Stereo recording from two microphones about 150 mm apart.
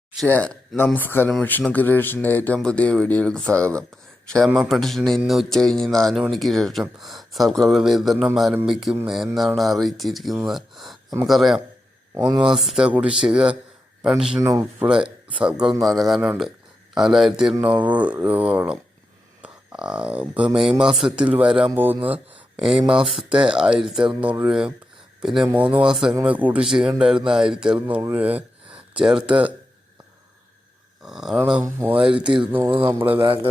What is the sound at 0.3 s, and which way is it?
Speech, 10° left (ahead or behind).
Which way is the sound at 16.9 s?
Centre (ahead or behind).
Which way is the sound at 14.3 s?
25° right (ahead or behind).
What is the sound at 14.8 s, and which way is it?
Speech, 5° right (ahead or behind).